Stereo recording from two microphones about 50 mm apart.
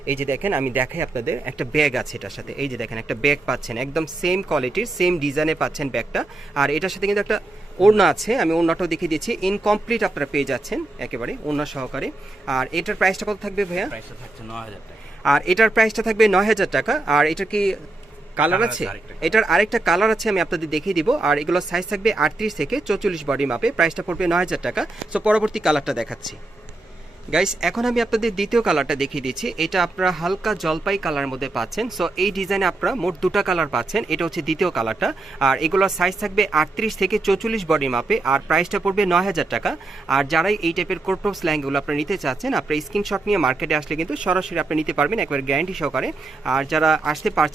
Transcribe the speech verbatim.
এই যে দেখেন আমি দেখাই আপনাদের, একটা ব্যাগ আছে এটার সাথে। এই যে দেখেন একটা ব্যাগ পাচ্ছেন, একদম সেম কোয়ালিটির সেম ডিজাইনে পাচ্ছেন ব্যাগটা। আর এটার সাথে কিন্তু একটা ওড়না আছে, আমি ওড়নাটাও দেখিয়ে দিচ্ছি। ইনকমপ্লিট আপনারা পেয়ে যাচ্ছেন একেবারে ওড়না সহকারে। আর এটার প্রাইসটা কত থাকবে ভাইয়া? প্রাইসটা থাকছে নয় হাজার টাকা। আর এটার প্রাইসটা থাকবে নয় হাজার টাকা। আর এটা কি কালার আছে? এটার আরেকটা কালার আছে, আমি আপনাদের দেখিয়ে দিব। আর এগুলো সাইজ থাকবে আটত্রিশ থেকে চৌচল্লিশ বডি মাপে। প্রাইসটা পড়বে নয় হাজার টাকা। সো পরবর্তী কালারটা দেখাচ্ছি গাইস। এখন আমি আপনাদের দ্বিতীয় কালারটা দেখিয়ে দিচ্ছি। এটা আপনারা হালকা জলপাই কালার মধ্যে পাচ্ছেন। সো এই ডিজাইনে আপনারা মোট দুটা কালার পাচ্ছেন। এটা হচ্ছে দ্বিতীয় কালারটা। আর এগুলোর সাইজ থাকবে আটত্রিশ থেকে চৌচল্লিশ বডি মাপে। আর প্রাইসটা পড়বে নয় হাজার টাকা। আর যারাই এই টাইপের কোটপস ল্যাঙ্গাগুলো আপনারা নিতে চাচ্ছেন, আপনারা স্ক্রিনশট নিয়ে মার্কেটে আসলে কিন্তু সরাসরি আপনি নিতে পারবেন একবার গ্যারান্টি সহকারে। আর যারা আসতে পারছেন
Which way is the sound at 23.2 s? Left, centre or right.
Centre.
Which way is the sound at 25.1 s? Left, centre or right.
Right.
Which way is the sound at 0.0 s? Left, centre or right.
Right.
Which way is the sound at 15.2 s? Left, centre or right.
Centre.